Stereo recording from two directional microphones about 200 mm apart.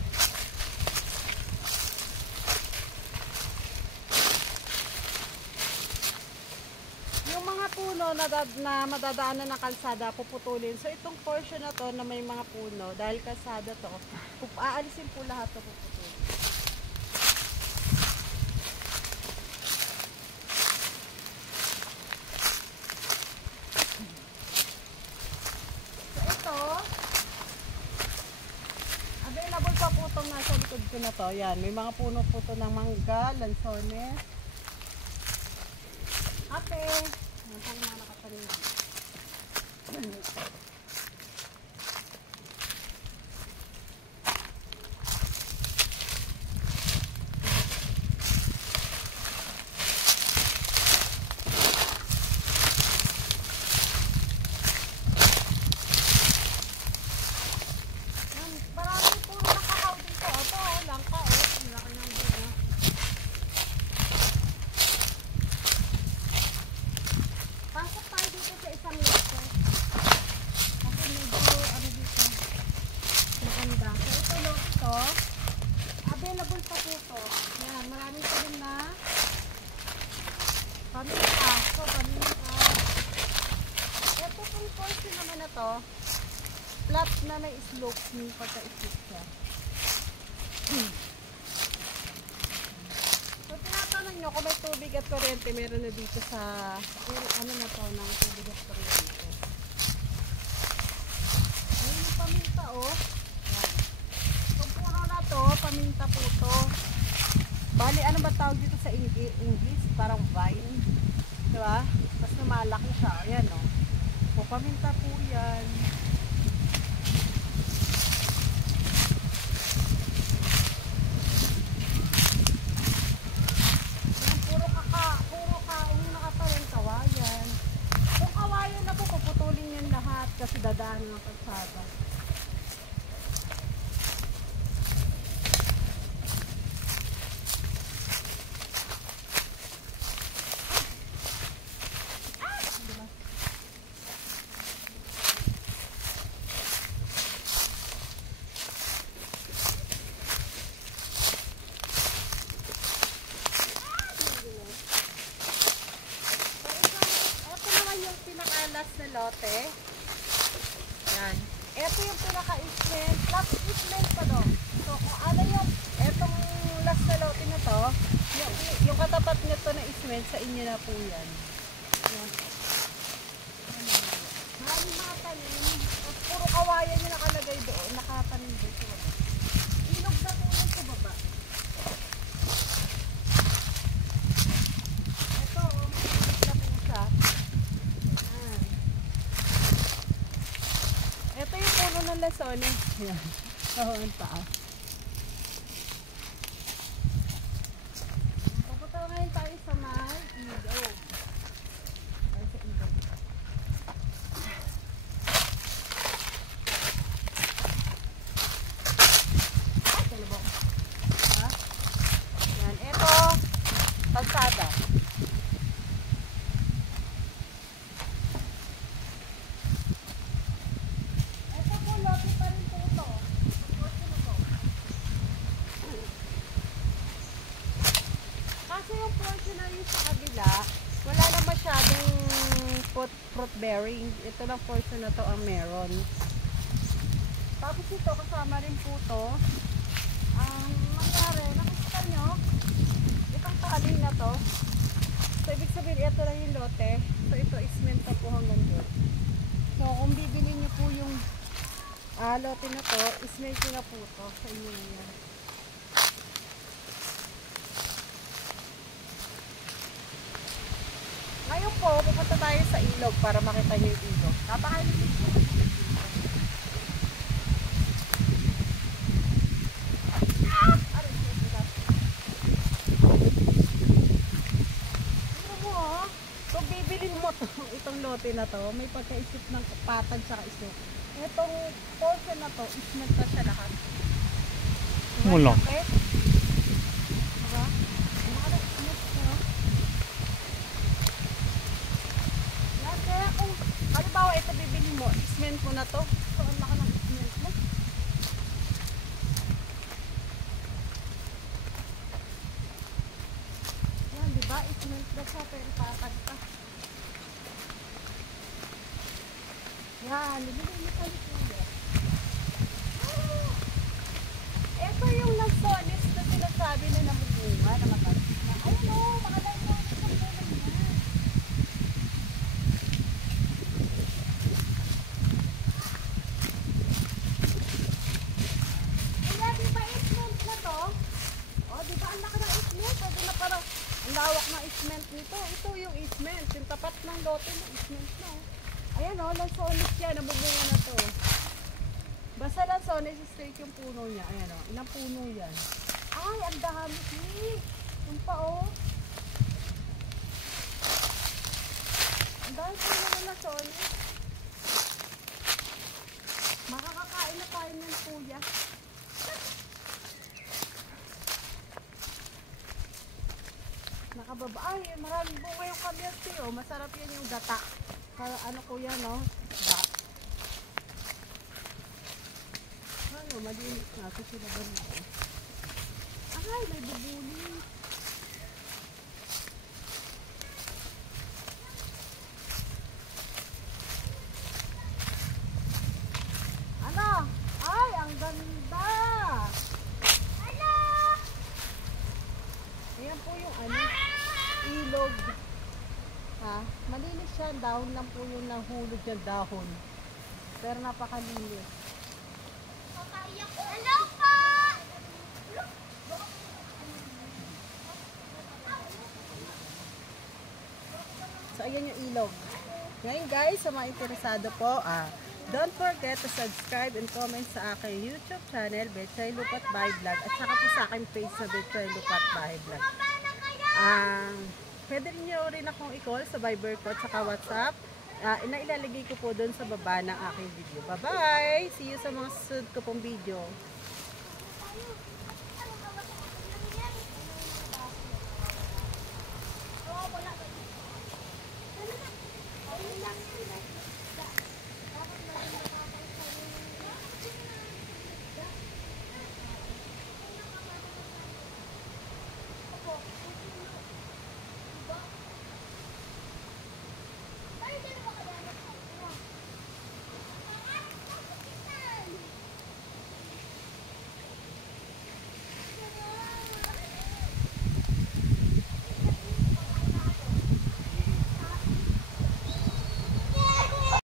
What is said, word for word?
Yung mga puno na, na madadaanan ng kalsada, puputulin. So itong portion na to na may mga puno, dahil kalsada to, aalisin po lahat to, puputulin. Available pa po itong nasa likod ko na to. Yan, may mga puno po ito ng mangga, lansones. Ate! Yan po yung mga nakatanin. Available pa po ito. Yan, maraming pa rin na pamitas. So, pamitas. Ito pong portion naman na to, flat na may slope yung pagka-isip siya. So, tinatanong nyo kung may tubig at kuryente, meron na dito sa ano na to, ng tubig at kuryente. Ayun yung paminta, oh. To, paminta po to. Bali, ano ba tawag dito sa English? Parang vine. Diba? Tapos namalaki siya. Ayan, o. O, paminta po yan. Yan, puro kaka, puro kaong nakatarin kawayan. Kung kawayan na po, puputulin yan lahat kasi dadaan ng kalsada. Pinakalas na lote. Yan. Ito yung pinaka-isment. Last isment pa doon. So, kung ano yung etong last na lote na to, yung, yung katapat nito na isment, sa inyo na po yan. Yan. Maraming mga tanim. Puro kawayan yung nakalagay doon. Nakatanim doon. Ilog na po yun sa baba. Ito, maraming na po siya. Ito yung puno ng lansones. Yan. Oo, ang taas. Pupunta ngayon tayo sa may ilog. Tayo sa ilog. Ay, talabong. Ha? Yan. Ito, kalsada. Kasi yung portion na yung sa kabila, wala na masyadong fruit bearing. Ito lang portion na to ang meron. Tapos ito, kasama rin po to. Ang um, mangyari, nakikita nyo, itong tali na to. So, ibig sabihin, ito lang yung lote. So, ito ismenta po hanggang doon. So, kung bibili nyo po yung uh, lote na to, ismenta na po to sa inyo na yan. Ngayon po, pupunta tayo sa ilog para makita nyo yung ilog. Napakalinis po. Itong lote na to, may pagkaisip ng patag sa isip. Itong portion na to, isnag na siya lahat. Mula. Okay? Diba? Yan, kaya kung halimbawa ito bibili mo, ismen ko na to. So, ang laka ng ismen mo. Yan, diba? Ismen na siya, pero patag pa. Yan, nililinis ka nito. Ito yung nagsolis na sinasabi na namumunga na matalis na. Ayun o, makalain mo ang sabunan niya. Kaya diba isment na to? O, diba ang laki ng isment? Pwede na parang ang lawak ng isment nito. Ito yung isment. Yung tapat ng lote ng isment na. Ayan o, lansones yan, nabubunga na to. Basta lansones, straight yung puno niya. Ayan o, ilang puno yan. Ay, ang dami eh. Yung pa o. Ang dami puno ng lansones. Makakakain na tayo ng kuya. Nakababa. Ay, maraming bunga yung kamyati o. Masarap yan yung gata. Para ano ko yan, no? Ba? Ano, malinis na. Ito sila ba na? Ay, may bubuli. Ano? Ay, ang ganda! Ano? Ayan po yung ano, ilog. Ha? Malinis siya, dahon lang po yung nahulog yung dahon. Pero napakalinis. Hello po! So ayan yung ilog. Ngayon guys, sa mga interesado po, ah, don't forget to subscribe and comment sa aking YouTube channel, Betchay Lupat Bahay Vlog. At saka po sa aking page na Betchay Lupat Bahay Vlog. Ah... Pwede rin nyo rin akong i-call sa Viber ko at saka WhatsApp. Uh, inailalagay ko po doon sa baba ng aking video. Bye-bye! See you sa mga susunod ko pong video.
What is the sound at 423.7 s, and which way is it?
Speech, 10° left (ahead or behind).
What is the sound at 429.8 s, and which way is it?
Speech, 5° left (ahead or behind).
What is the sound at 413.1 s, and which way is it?
Speech, 25° left (ahead or behind).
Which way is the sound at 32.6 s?
15° right (ahead or behind).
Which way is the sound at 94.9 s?
10° right (ahead or behind).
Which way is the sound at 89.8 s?
10° right (ahead or behind).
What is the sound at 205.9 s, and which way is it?
Crushing, 5° right (ahead or behind).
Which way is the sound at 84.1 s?
20° right (ahead or behind).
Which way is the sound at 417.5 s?
10° left (ahead or behind).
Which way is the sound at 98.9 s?
15° right (ahead or behind).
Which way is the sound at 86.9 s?
20° right (ahead or behind).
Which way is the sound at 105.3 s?
10° right (ahead or behind).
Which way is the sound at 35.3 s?
15° right (ahead or behind).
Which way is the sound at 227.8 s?
15° right (ahead or behind).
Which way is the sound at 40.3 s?
10° right (ahead or behind).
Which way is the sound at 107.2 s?
15° right (ahead or behind).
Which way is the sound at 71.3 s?
20° right (ahead or behind).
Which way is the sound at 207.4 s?
10° right (ahead or behind).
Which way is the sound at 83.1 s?
5° right (ahead or behind).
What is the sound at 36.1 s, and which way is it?
Walk, 10° right (ahead or behind).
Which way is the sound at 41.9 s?
15° right (ahead or behind).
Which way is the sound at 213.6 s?
25° right (ahead or behind).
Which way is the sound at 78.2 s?
15° right (ahead or behind).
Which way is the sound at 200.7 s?
10° right (ahead or behind).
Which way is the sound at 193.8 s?
5° right (ahead or behind).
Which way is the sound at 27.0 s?
15° right (ahead or behind).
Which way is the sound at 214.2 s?
10° right (ahead or behind).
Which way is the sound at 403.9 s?
5° right (ahead or behind).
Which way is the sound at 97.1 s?
15° right (ahead or behind).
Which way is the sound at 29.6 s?
10° right (ahead or behind).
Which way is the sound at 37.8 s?
5° right (ahead or behind).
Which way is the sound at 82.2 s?
20° right (ahead or behind).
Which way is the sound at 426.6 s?
5° left (ahead or behind).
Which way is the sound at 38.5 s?
15° right (ahead or behind).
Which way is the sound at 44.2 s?
15° right (ahead or behind).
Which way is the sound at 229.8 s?
20° right (ahead or behind).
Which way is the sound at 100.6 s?
15° right (ahead or behind).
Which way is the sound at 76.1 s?
Centre (ahead or behind).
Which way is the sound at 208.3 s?
20° right (ahead or behind).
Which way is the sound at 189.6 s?
20° right (ahead or behind).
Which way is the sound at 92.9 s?
20° right (ahead or behind).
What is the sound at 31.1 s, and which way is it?
Speech, centre (ahead or behind).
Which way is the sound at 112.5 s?
5° right (ahead or behind).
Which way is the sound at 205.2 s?
Centre (ahead or behind).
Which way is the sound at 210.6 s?
20° right (ahead or behind).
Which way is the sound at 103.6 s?
15° right (ahead or behind).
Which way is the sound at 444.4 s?
15° right (ahead or behind).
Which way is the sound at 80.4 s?
15° right (ahead or behind).